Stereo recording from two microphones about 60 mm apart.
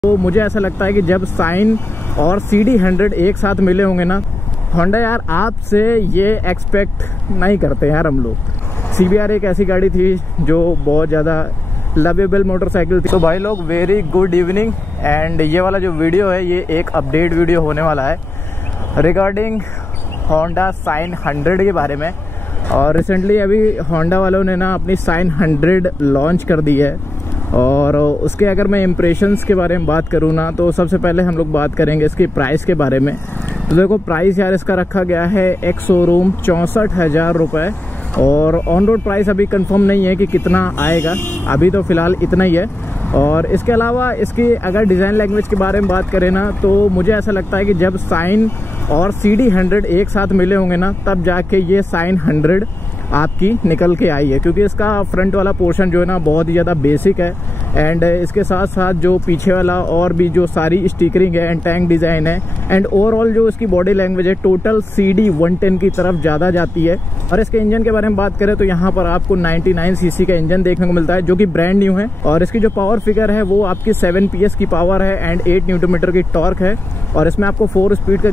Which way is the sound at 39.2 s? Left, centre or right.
Left.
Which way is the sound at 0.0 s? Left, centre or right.
Left.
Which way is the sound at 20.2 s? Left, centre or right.
Left.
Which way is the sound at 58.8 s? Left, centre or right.
Left.